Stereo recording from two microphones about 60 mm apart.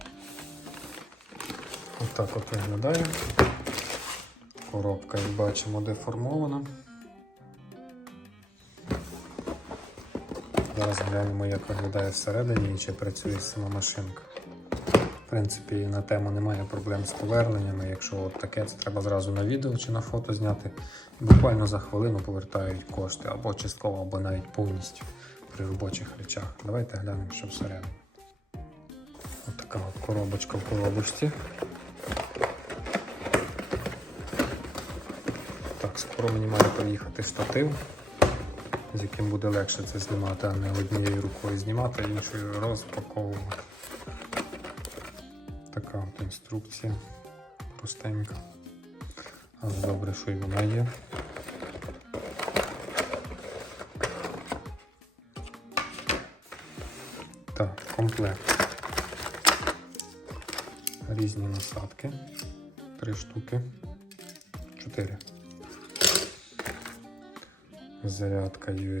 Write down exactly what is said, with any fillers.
Ось так от виглядає. Коробка, як бачимо, деформована. Зараз глянемо, як виглядає всередині і чи працює сама машинка. В принципі, на тему немає проблем з поверненнями. Якщо от таке, це треба зразу на відео чи на фото зняти. Буквально за хвилину повертають кошти або частково, або навіть повністю при робочих речах. Давайте глянемо, що всередині. Ось така от коробочка в коробочці. Так, скоро мені має приїхати штатив, з яким буде легше це знімати, а не однією рукою знімати, а іншою розпаковувати. Така от інструкція простенька. Але добре, що і вона є. Так, комплект. Різні насадки. Три штуки. Чотири. Зарядка ю ес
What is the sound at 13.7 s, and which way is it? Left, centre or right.
Speech, left.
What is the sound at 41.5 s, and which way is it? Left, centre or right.
Speech, left.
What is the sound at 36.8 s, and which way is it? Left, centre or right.
Speech, left.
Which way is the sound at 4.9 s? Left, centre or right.
Left.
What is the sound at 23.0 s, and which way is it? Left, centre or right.
Speech, left.